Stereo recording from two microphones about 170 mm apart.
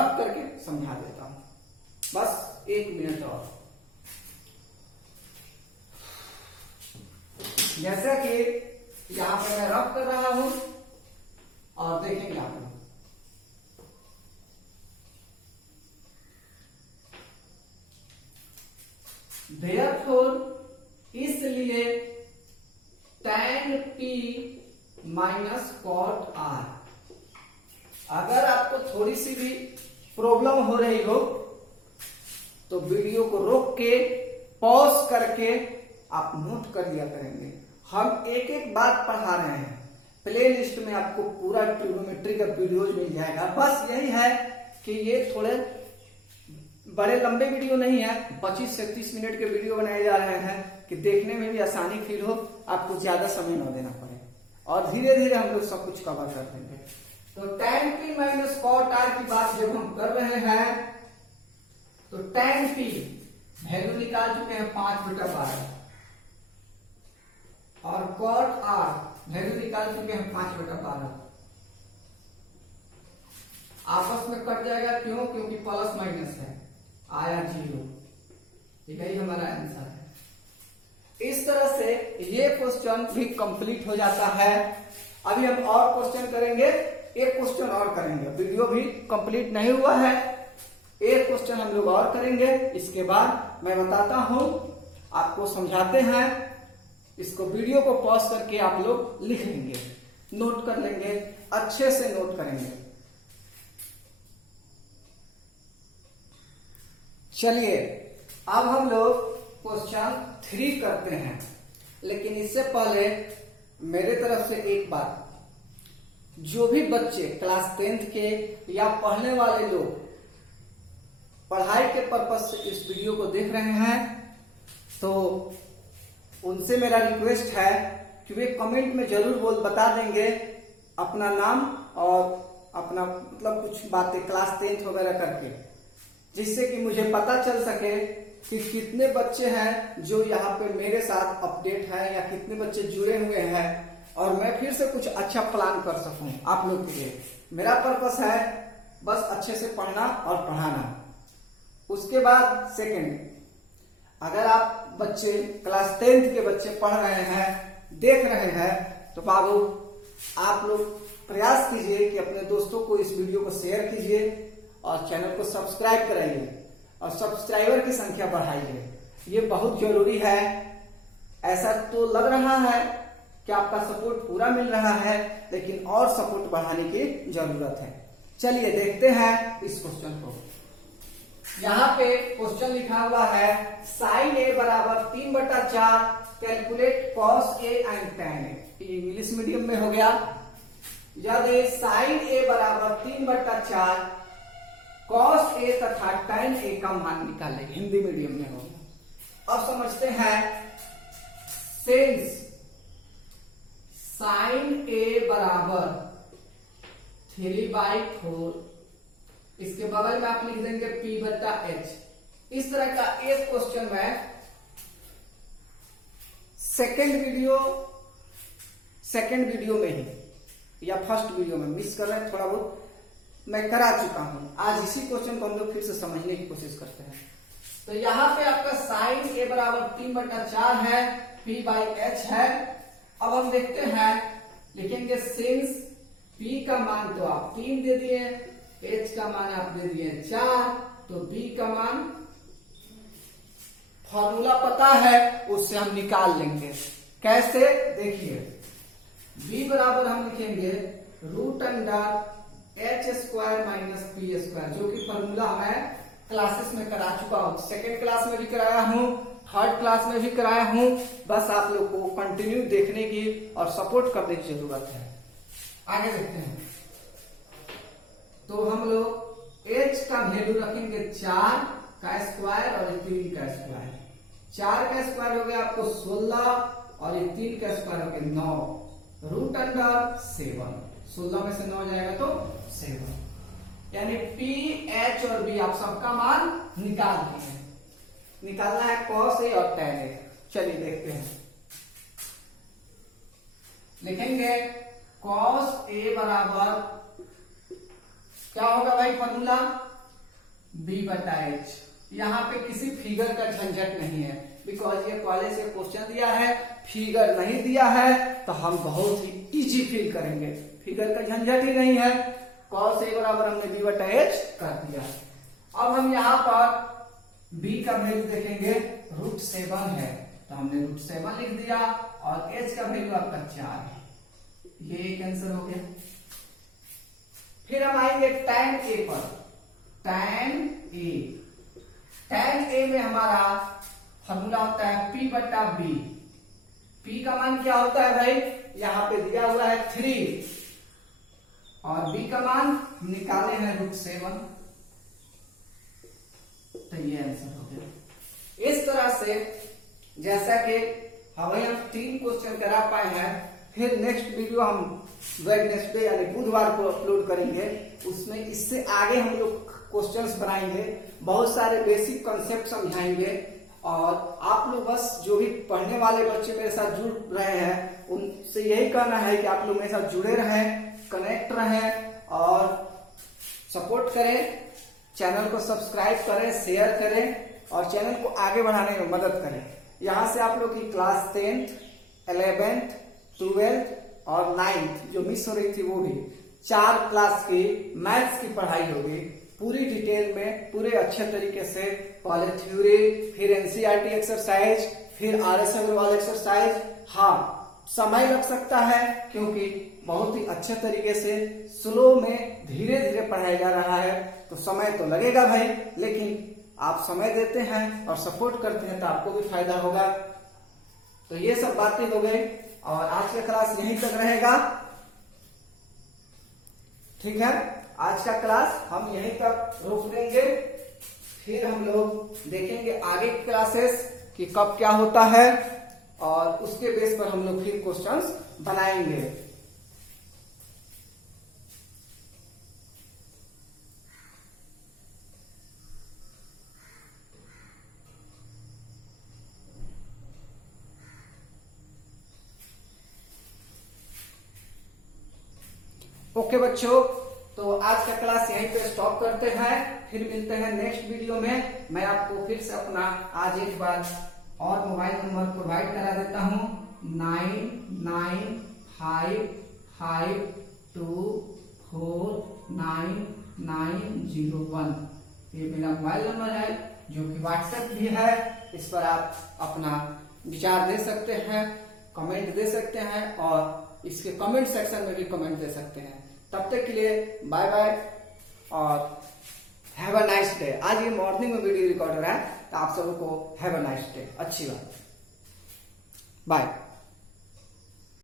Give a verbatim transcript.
करके समझा देता हूं, बस एक मिनट और। जैसे कि यहां पे मैं रब कर रहा हूं और देखेंगे आप लोग, देयरफॉर इसलिए tan p minus cot r। अगर आपको थोड़ी सी भी प्रॉब्लम हो रही हो तो वीडियो को रोक के पॉज करके आप नोट कर लिया करेंगे। हम एक एक बात पढ़ा रहे हैं, प्ले लिस्ट में आपको पूरा ट्रिग्नोमेट्री का वीडियोज मिल जाएगा। बस यही है कि ये थोड़े बड़े लंबे वीडियो नहीं है, पच्चीस से तीस मिनट के वीडियो बनाए जा रहे हैं कि देखने में भी आसानी फील हो, आपको ज्यादा समय न देना पड़े और धीरे धीरे हम लोग सब कुछ कवर कर देंगे। तो tan p minus cot r की बात जब हम कर रहे हैं तो tan p वैल्यू निकाल चुके हैं पांच बटा बारह और cot r वैल्यू निकाल चुके हैं पांच बटा बारह। आपस में कट जाएगा, क्यों? क्योंकि प्लस माइनस है, आया जीरो। यही हमारा आंसर है। इस तरह से ये क्वेश्चन भी कंप्लीट हो जाता है। अभी हम और क्वेश्चन करेंगे, एक क्वेश्चन और करेंगे, वीडियो भी कंप्लीट नहीं हुआ है, एक क्वेश्चन हम लोग और करेंगे। इसके बाद मैं बताता हूं, आपको समझाते हैं। इसको वीडियो को पॉज करके आप लोग लिख लेंगे, नोट कर लेंगे, अच्छे से नोट करेंगे। चलिए अब हम लोग क्वेश्चन थ्री करते हैं, लेकिन इससे पहले मेरे तरफ से एक बात, जो भी बच्चे क्लास टेंथ के या पढ़ने वाले लोग पढ़ाई के पर्पज से इस वीडियो को देख रहे हैं, तो उनसे मेरा रिक्वेस्ट है कि वे कमेंट में जरूर बोल बता देंगे अपना नाम और अपना मतलब कुछ बातें क्लास टेंथ वगैरह करके, जिससे कि मुझे पता चल सके कि कितने बच्चे हैं जो यहाँ पे मेरे साथ अपडेट है या कितने बच्चे जुड़े हुए हैं, और मैं फिर से कुछ अच्छा प्लान कर सकूं आप लोग के लिए। मेरा पर्पस है बस अच्छे से पढ़ना और पढ़ाना। उसके बाद सेकंड, अगर आप बच्चे क्लास टेंथ के बच्चे पढ़ रहे हैं, देख रहे हैं, तो बाबू आप लोग प्रयास कीजिए कि अपने दोस्तों को इस वीडियो को शेयर कीजिए और चैनल को सब्सक्राइब कराइए और सब्सक्राइबर की संख्या बढ़ाइए। ये बहुत जरूरी है। ऐसा तो लग रहा है कि आपका सपोर्ट पूरा मिल रहा है, लेकिन और सपोर्ट बढ़ाने की जरूरत है। चलिए देखते हैं इस क्वेश्चन को। यहाँ पे क्वेश्चन लिखा हुआ है साइन ए बराबर तीन बटा चार, calculate cos A and ten A. English medium में हो गया। यदि साइन ए बराबर तीन बटा चार, कॉस ए तथा टेन ए का मान निकाले, हिंदी मीडियम में हो। अब समझते हैं, सिंस साइन ए बराबर थ्री बाई फोर, इसके बगल में आप लिख देंगे पी बटा एच। इस तरह का एक क्वेश्चन मैं सेकेंड वीडियो सेकेंड वीडियो में ही या फर्स्ट वीडियो में मिस कर रहे हैं, थोड़ा बहुत मैं करा चुका हूं। आज इसी क्वेश्चन को हम लोग फिर से समझने की कोशिश करते हैं। तो यहाँ पे आपका साइन ए बराबर तीन बटा चार है, पी बाई एच है। अब हम देखते हैं, लिखेंगे सिंस पी का मान तो आप तीन दे दिए, एच का मान आप दे दिए चार, तो बी का मान फॉर्मूला पता है, उससे हम निकाल लेंगे। कैसे? देखिए, b बराबर हम लिखेंगे root under H square minus P square, जो कि फॉर्मूला मैं क्लासेस में करा चुका हूँ, सेकेंड क्लास में भी कराया हूँ, थर्ड क्लास में भी कराया हूँ। बस आप लोग को कंटिन्यू देखने की और सपोर्ट करने की जरूरत है। आगे देखते हैं। तो हम लोग h का वैल्यू रखेंगे चार का स्क्वायर और तीन का स्क्वायर। चार का स्क्वायर हो गया आपको सोलह और ये तीन का स्क्वायर हो गया नौ। रूट अंडर सेवन, सोलह में से नौ जाएगा तो सेवन, यानी P, H और B आप सबका मान निकाल दिए। निकालना है cos A और tan A। चलिए देखते हैं। लिखेंगे cos A बराबर क्या होगा भाई फॉर्मूला B बटा H। यहाँ पे किसी फिगर का झंझट नहीं है, बिकॉज ये कॉलेज से क्वेश्चन दिया है, फिगर नहीं दिया है, तो हम बहुत ही इजी फील करेंगे। फिगर का झंझट ही नहीं है। cos A बराबर हमने B बटा H कर दिया। अब हम यहाँ पर B का वैल्यू देखेंगे, रूट सेवन है तो हमने रूट सेवन लिख दिया, और H का वैल्यू आपका चार है, ये कैंसिल हो गया। फिर हम आएंगे tan A पर। tan A, tan A में हमारा फॉर्मूला होता है P बटा B। P का मान क्या होता है भाई, यहाँ पे दिया हुआ है थ्री, और B का मान निकाले हैं रूट सेवन, तो ये आंसर हो गया। इस तरह से जैसा कि हमें हम तीन क्वेश्चन करा पाए हैं, फिर नेक्स्ट वीडियो हम वेडनेसडे यानी बुधवार को अपलोड करेंगे, उसमें इससे आगे हम लोग क्वेश्चंस बनाएंगे, बहुत सारे बेसिक कॉन्सेप्ट समझाएंगे, और आप लोग बस जो भी पढ़ने वाले बच्चे मेरे साथ जुड़ रहे हैं उनसे यही कहना है कि आप लोग मेरे साथ जुड़े रहें, कनेक्ट रहें और सपोर्ट करें, चैनल को सब्सक्राइब करें, शेयर करें और चैनल को आगे बढ़ाने में मदद करें। यहाँ से आप लोग की क्लास टेंथ, इलेवेंथ, ट्वेल्थ और नाइन्थ जो मिस हो रही थी वो भी चार क्लास की मैथ्स की पढ़ाई होगी, पूरी डिटेल में पूरे अच्छे तरीके से, पहले थ्योरी, फिर एनसीईआरटी एक्सरसाइज, फिर आरएस अग्रवाल एक्सरसाइज। हाँ, समय लग सकता है क्योंकि बहुत ही अच्छे तरीके से स्लो में धीरे धीरे पढ़ाया जा रहा है, तो समय तो लगेगा भाई, लेकिन आप समय देते हैं और सपोर्ट करते हैं तो आपको भी फायदा होगा। तो ये सब बातें हो गई, और आज का क्लास यहीं तक रहेगा। ठीक है, आज का क्लास हम यहीं तक रोक देंगे, फिर हम लोग देखेंगे आगे की क्लासेस कि कब क्या होता है, और उसके बेस पर हम लोग फिर क्वेश्चंस बनाएंगे। ओके बच्चों, तो आज का क्लास यहीं पे स्टॉप करते हैं, फिर मिलते हैं नेक्स्ट वीडियो में। मैं आपको फिर से अपना आज एक बार और मोबाइल नंबर प्रोवाइड करा देता हूं, nine nine five five to four nine nine zero one. ये मेरा मोबाइल नंबर है जो कि व्हाट्सएप भी है, इस पर आप अपना विचार दे सकते हैं, कमेंट दे सकते हैं, और इसके कमेंट सेक्शन में भी कमेंट दे सकते हैं। तब तक के लिए बाय बाय और हैव अ नाइस डे। आज ये मॉर्निंग में वीडियो रिकॉर्ड हो रहा है, तो आप सबको हैव अ नाइस डे। अच्छी बात, बाय।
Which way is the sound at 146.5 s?
20° left (ahead or behind).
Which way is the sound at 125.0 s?
20° left (ahead or behind).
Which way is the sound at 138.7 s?
25° right (ahead or behind).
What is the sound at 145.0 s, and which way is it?
A woman's voice, 10° right (ahead or behind).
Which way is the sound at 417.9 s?
10° left (ahead or behind).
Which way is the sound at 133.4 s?
15° left (ahead or behind).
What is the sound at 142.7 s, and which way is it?
A man's voice, 25° right (ahead or behind).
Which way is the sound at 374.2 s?
30° right (ahead or behind).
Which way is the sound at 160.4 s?
25° left (ahead or behind).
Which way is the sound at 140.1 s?
20° right (ahead or behind).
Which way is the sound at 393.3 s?
Centre (ahead or behind).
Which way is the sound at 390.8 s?
5° left (ahead or behind).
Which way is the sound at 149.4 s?
20° left (ahead or behind).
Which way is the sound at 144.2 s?
35° right (ahead or behind).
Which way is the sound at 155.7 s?
Centre (ahead or behind).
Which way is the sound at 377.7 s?
20° left (ahead or behind).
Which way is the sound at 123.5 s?
5° right (ahead or behind).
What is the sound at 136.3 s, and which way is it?
Speech, 15° left (ahead or behind).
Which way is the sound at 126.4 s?
10° left (ahead or behind).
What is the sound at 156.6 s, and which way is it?
A man's voice, 20° right (ahead or behind).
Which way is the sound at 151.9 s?
25° left (ahead or behind).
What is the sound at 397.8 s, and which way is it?
A woman's voice, 30° left (ahead or behind).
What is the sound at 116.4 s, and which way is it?
Speech, 30° right (ahead or behind).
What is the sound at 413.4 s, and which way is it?
A man's voice, 20° left (ahead or behind).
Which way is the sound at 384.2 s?
15° left (ahead or behind).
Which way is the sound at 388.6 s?
15° left (ahead or behind).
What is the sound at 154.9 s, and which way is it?
A man's voice, 20° left (ahead or behind).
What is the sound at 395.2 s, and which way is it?
Speech, 20° left (ahead or behind).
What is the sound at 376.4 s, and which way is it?
Speech, 35° left (ahead or behind).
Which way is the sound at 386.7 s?
15° left (ahead or behind).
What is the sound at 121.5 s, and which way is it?
Speech, 20° right (ahead or behind).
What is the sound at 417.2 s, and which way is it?
Speech, 20° left (ahead or behind).